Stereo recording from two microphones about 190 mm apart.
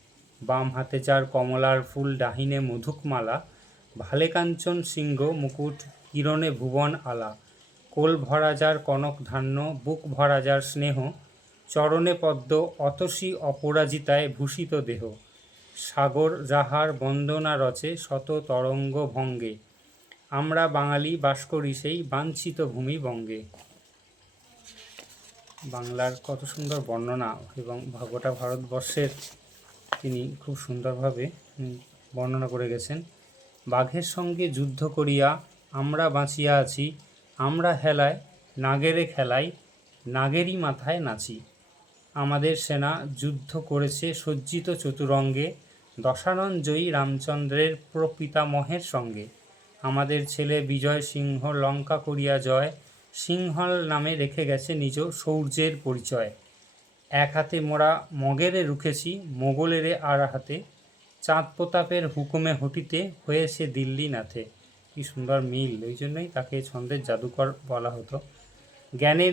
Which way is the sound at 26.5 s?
30° right (ahead or behind).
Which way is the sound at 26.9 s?
10° right (ahead or behind).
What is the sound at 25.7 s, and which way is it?
Speech, 15° right (ahead or behind).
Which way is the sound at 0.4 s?
15° right (ahead or behind).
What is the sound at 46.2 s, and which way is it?
Speech, 15° right (ahead or behind).